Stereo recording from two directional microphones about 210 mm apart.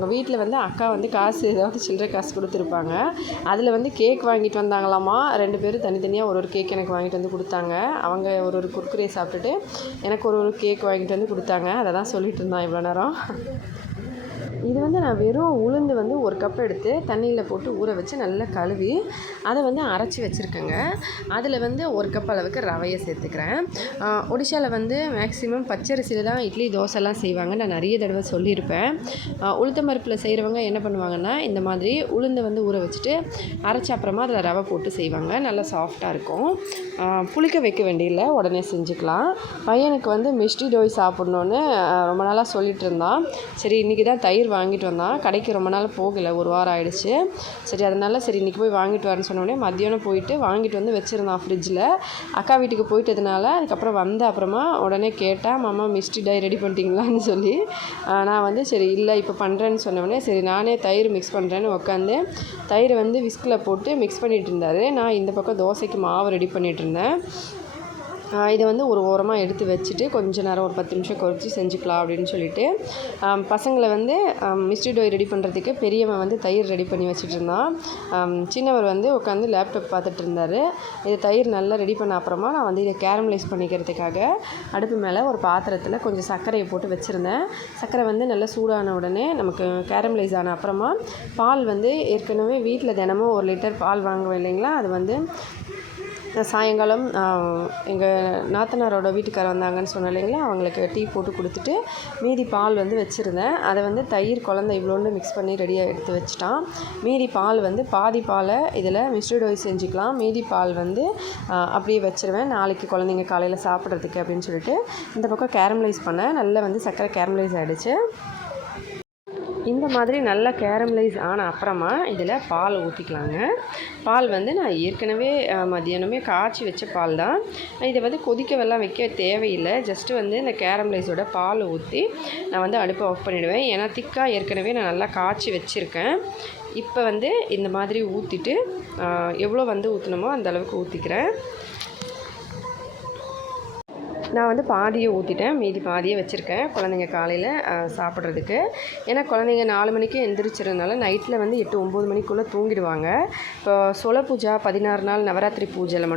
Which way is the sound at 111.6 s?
25° left (ahead or behind).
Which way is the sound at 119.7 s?
5° left (ahead or behind).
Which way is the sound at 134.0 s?
5° left (ahead or behind).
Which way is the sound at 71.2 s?
30° left (ahead or behind).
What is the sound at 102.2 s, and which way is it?
Speech, 20° left (ahead or behind).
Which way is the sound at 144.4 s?
10° left (ahead or behind).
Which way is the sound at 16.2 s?
15° left (ahead or behind).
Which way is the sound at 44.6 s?
25° left (ahead or behind).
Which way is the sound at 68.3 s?
25° left (ahead or behind).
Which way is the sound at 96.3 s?
20° left (ahead or behind).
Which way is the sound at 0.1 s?
20° left (ahead or behind).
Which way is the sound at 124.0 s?
10° left (ahead or behind).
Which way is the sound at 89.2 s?
25° left (ahead or behind).